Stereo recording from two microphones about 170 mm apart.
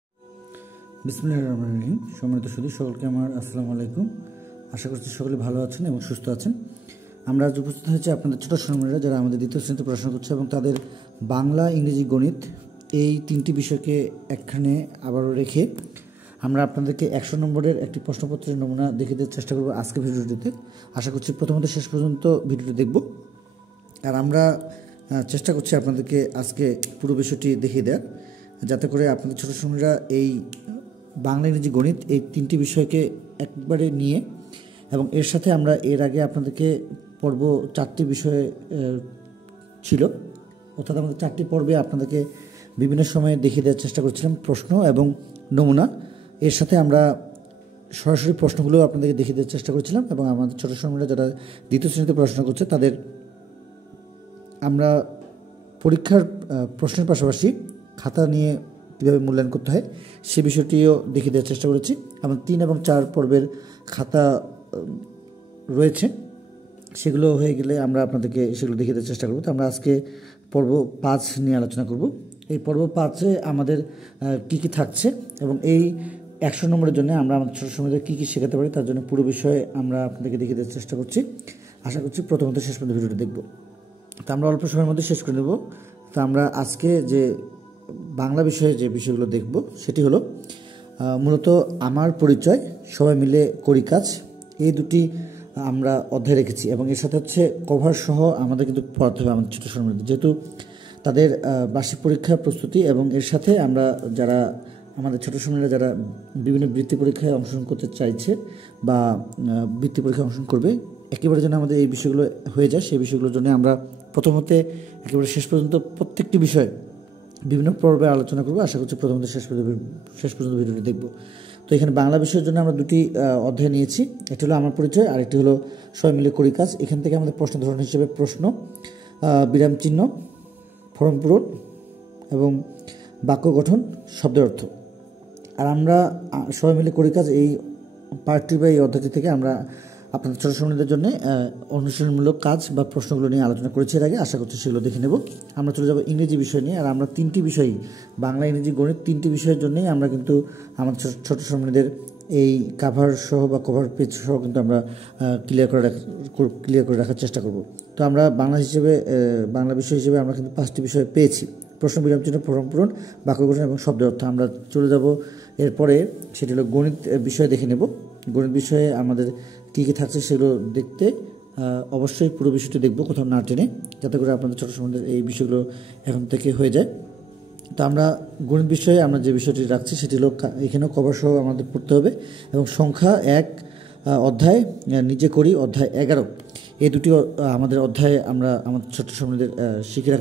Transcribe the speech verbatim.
বিসমিল্লাহির রহমানির রহিম। সম্মানিত সুধী সকলকে আমার আসসালামু আলাইকুম। আশা করছি সকলে ভালো আছেন এবং সুস্থ আছেন। আমরা আজ উপস্থিত হয়েছি আপনাদের ছোট সোনামণিরা যারা আমাদের দ্বিতীয় শ্রেণীতে পড়াশোনা করছে এবং তাদের বাংলা, ইংরেজি, গণিত এই তিনটি বিষয়কে একখানে আবারও রেখে আমরা আপনাদেরকে একশো নম্বরের একটি প্রশ্নপত্রের নমুনা দেখে দেওয়ার চেষ্টা করব আজকে ভিডিওটিতে। আশা করছি প্রথমত শেষ পর্যন্ত ভিডিওটি দেখব, আর আমরা চেষ্টা করছি আপনাদেরকে আজকে পুরো বিষয়টি দেখিয়ে দেওয়ার, যাতে করে আপনাদের ছোটো সোনামণিরা এই বাংলা, ইংরেজি, গণিত এই তিনটি বিষয়কে একবারে নিয়ে এবং এর সাথে আমরা এর আগে আপনাদেরকে পর্ব চারটি বিষয়ে ছিল, অর্থাৎ আমাদের চারটি পর্বে আপনাদেরকে বিভিন্ন সময়ে দেখিয়ে দেওয়ার চেষ্টা করছিলাম প্রশ্ন এবং নমুনা। এর সাথে আমরা সরাসরি প্রশ্নগুলো আপনাদেরকে দেখিয়ে দেওয়ার চেষ্টা করেছিলাম এবং আমাদের ছোটো সোনামণিরা যারা দ্বিতীয় শ্রেণীতে পড়াশোনা করছে তাদের আমরা পরীক্ষার প্রশ্নের পাশাপাশি খাতা নিয়ে কীভাবে মূল্যায়ন করতে হয় সে বিষয়টিও দেখিয়ে দেওয়ার চেষ্টা করেছি। এবং তিন এবং চার পর্বের খাতা রয়েছে, সেগুলো হয়ে গেলে আমরা আপনাদেরকে সেগুলো দেখিয়ে দেওয়ার চেষ্টা করব। তো আমরা আজকে পর্ব পাঁচ নিয়ে আলোচনা করব। এই পর্ব পাঁচে আমাদের কী কী থাকছে এবং এই একশো নম্বরের জন্য আমরা আমাদের ছোটো সময়দের কী কী শেখাতে পারি তার জন্য পুরো বিষয়ে আমরা আপনাদেরকে দেখিয়ে দেওয়ার চেষ্টা করছি। আশা করছি প্রথমত শেষ পর্যন্ত ভিডিওটি দেখব। তো আমরা অল্প সময়ের মধ্যে শেষ করে দেব। তো আমরা আজকে যে বাংলা বিষয়ে যে বিষয়গুলো দেখব সেটি হলো মূলত আমার পরিচয়, সবাই মিলে করি কাজ, এই দুটি আমরা অধ্যায় রেখেছি এবং এর সাথে হচ্ছে কভার সহ আমাদের কিন্তু পড়াতে হবে আমাদের ছোটো সোনামণিদের, যেহেতু তাদের বার্ষিক পরীক্ষার প্রস্তুতি এবং এর সাথে আমরা যারা আমাদের ছোটো সোনামণিরা যারা বিভিন্ন বৃত্তি পরীক্ষায় অংশগ্রহণ করতে চাইছে বা বৃত্তি পরীক্ষায় অংশগ্রহণ করবে, একেবারে যেন আমাদের এই বিষয়গুলো হয়ে যায় সেই বিষয়গুলোর জন্য আমরা প্রথমতে একেবারে শেষ পর্যন্ত প্রত্যেকটি বিষয় বিভিন্ন পর্বে আলোচনা করবো। আশা করছি প্রথমত শেষ পর্যন্ত শেষ পর্যন্ত ভিডিওটি দেখব। তো এখানে বাংলা বিষয়ের জন্য আমরা দুটি অধ্যায় নিয়েছি, একটি হলো আমার পরিচয় আর একটি হলো সবাই মিলে করি কাজ। এখান থেকে আমাদের প্রশ্ন ধরন হিসেবে প্রশ্ন, বিরাম চিহ্ন, ফর্ম পূরণ এবং বাক্য গঠন, শব্দের অর্থ। আর আমরা সবাই মিলে করি কাজ এই পার্টটি বা এই অধ্যায়টি থেকে আমরা আপনাদের ছোটো সোনামণিদের জন্য অনুশীলনমূলক কাজ বা প্রশ্নগুলো নিয়ে আলোচনা করেছি এর আগে। আশা করছি সেগুলো দেখে নেব। আমরা চলে যাব ইংরেজি বিষয় নিয়ে। আর আমরা তিনটি বিষয়ই বাংলা, ইংরেজি, গণিত তিনটি বিষয়ের জন্যই আমরা কিন্তু আমাদের ছোটো সোনামণিদের এই কাভার সহ বা কভার পেজ সহ কিন্তু আমরা ক্লিয়ার করে ক্লিয়ার করে রাখার চেষ্টা করব। তো আমরা বাংলা হিসেবে বাংলা বিষয় হিসেবে আমরা কিন্তু পাঁচটি বিষয় পেয়েছি: প্রশ্ন, বিরাম চিহ্ন, ফর্ম পূরণ, বাক্য গঠন এবং শব্দের অর্থ। আমরা চলে যাব এরপরে, সেটি হলো গণিত বিষয় দেখে নেব। গণিত বিষয়ে আমাদের কী কী থাকছে সেগুলো দেখতে অবশ্যই পুরো বিষয়টি দেখব, কোথাও না টেনে, যাতে করে আপনাদের ছোটো সোনামণিদের এই বিষয়গুলো এখন থেকে হয়ে যায়। তো আমরা গণিত বিষয়ে আমরা যে বিষয়টি রাখছি সেটি হলো এখানেও কভার সহ আমাদের পড়তে হবে এবং সংখ্যা এক অধ্যায়, নিজে করি অধ্যায় এগারো, এই দুটি আমাদের অধ্যায়ে আমরা আমাদের ছোটো সোনামণিদের শিখে রাখা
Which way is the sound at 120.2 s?
30° right (ahead or behind).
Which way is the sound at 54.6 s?
35° right (ahead or behind).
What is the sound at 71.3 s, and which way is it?
A man's voice, centre (ahead or behind).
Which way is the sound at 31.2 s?
45° right (ahead or behind).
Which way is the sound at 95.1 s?
15° right (ahead or behind).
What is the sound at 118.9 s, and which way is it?
Speech, 25° right (ahead or behind).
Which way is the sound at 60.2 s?
35° right (ahead or behind).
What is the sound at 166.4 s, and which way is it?
A man's voice, 15° right (ahead or behind).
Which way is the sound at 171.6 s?
35° right (ahead or behind).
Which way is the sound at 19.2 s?
15° right (ahead or behind).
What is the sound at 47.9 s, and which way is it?
A man's voice, 35° right (ahead or behind).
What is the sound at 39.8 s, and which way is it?
Speech, 45° right (ahead or behind).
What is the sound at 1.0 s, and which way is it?
Speech, 10° right (ahead or behind).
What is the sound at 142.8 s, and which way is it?
Speech, 25° right (ahead or behind).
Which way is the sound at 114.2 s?
55° right (ahead or behind).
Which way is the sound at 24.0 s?
50° right (ahead or behind).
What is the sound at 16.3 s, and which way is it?
Speech, 10° right (ahead or behind).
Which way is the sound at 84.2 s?
10° right (ahead or behind).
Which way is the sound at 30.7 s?
50° right (ahead or behind).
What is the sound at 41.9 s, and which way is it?
Speech, 20° right (ahead or behind).